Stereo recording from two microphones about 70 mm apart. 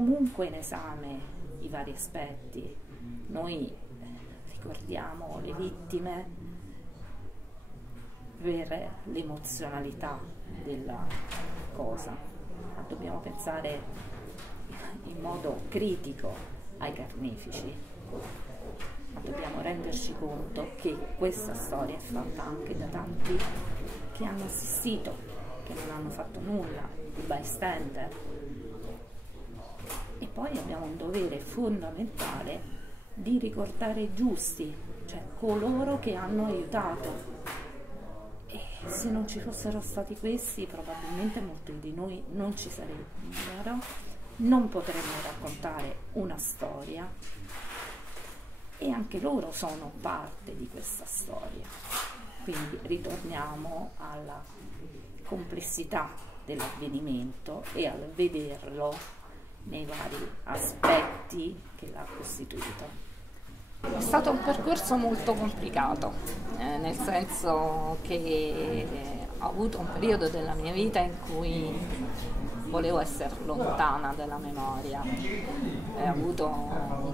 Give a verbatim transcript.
comunque in esame i vari aspetti. Noi ricordiamo le vittime per l'emozionalità della cosa, ma dobbiamo pensare in modo critico ai carnefici, ma dobbiamo renderci conto che questa storia è fatta anche da tanti che hanno assistito, che non hanno fatto nulla, i bystander. E poi abbiamo un dovere fondamentale di ricordare i giusti, cioè coloro che hanno aiutato. E se non ci fossero stati questi, probabilmente molti di noi non ci sarebbero, non potremmo raccontare una storia, e anche loro sono parte di questa storia. Quindi ritorniamo alla complessità dell'avvenimento e al vederlo nei vari aspetti che l'ha costituito. È stato un percorso molto complicato, eh, nel senso che eh, ho avuto un periodo della mia vita in cui volevo essere lontana dalla memoria. Ho avuto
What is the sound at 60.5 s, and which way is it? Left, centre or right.
Speech, right.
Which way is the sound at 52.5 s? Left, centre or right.
Right.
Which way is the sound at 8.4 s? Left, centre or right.
Right.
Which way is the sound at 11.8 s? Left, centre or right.
Right.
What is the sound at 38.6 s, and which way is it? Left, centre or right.
A woman's voice, right.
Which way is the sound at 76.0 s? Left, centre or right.
Centre.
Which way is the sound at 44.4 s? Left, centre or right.
Right.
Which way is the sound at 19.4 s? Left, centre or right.
Right.